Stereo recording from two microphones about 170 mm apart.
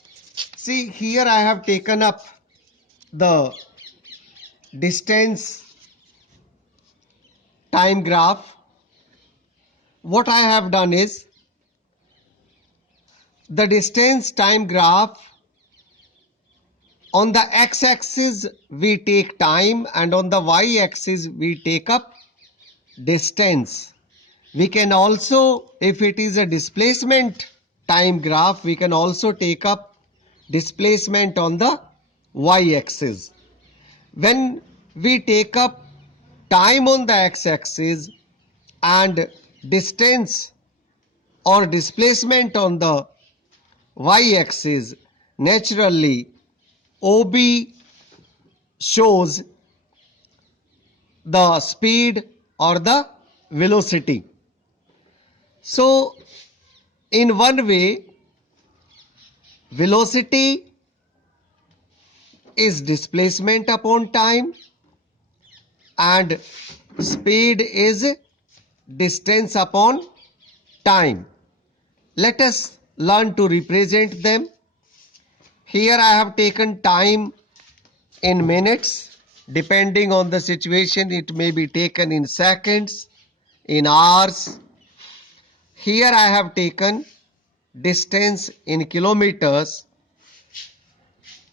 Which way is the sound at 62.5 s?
35° left (ahead or behind).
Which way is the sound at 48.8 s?
35° left (ahead or behind).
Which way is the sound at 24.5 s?
45° left (ahead or behind).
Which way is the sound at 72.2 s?
35° left (ahead or behind).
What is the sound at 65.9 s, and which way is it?
Speech, 30° left (ahead or behind).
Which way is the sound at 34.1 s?
35° left (ahead or behind).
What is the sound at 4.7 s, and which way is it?
Speech, 45° left (ahead or behind).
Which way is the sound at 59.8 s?
35° left (ahead or behind).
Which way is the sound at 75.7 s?
30° left (ahead or behind).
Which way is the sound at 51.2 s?
35° left (ahead or behind).